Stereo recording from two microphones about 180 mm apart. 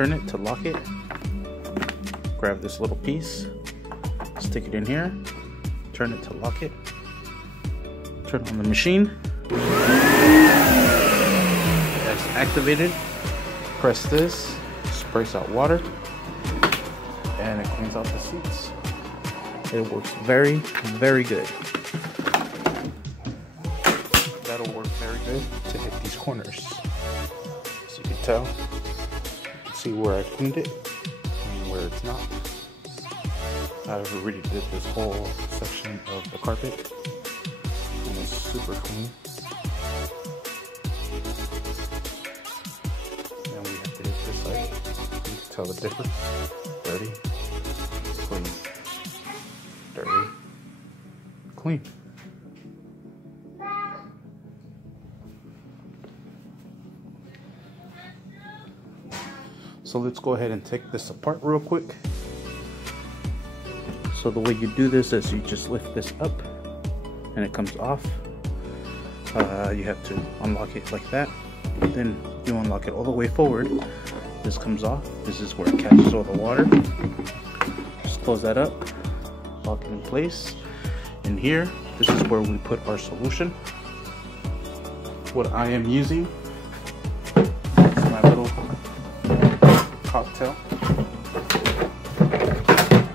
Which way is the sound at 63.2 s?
Centre (ahead or behind).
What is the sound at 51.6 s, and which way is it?
Speech, centre (ahead or behind).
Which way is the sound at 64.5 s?
15° left (ahead or behind).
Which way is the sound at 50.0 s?
10° right (ahead or behind).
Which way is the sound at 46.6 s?
Centre (ahead or behind).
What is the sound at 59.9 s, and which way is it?
Speech, 20° right (ahead or behind).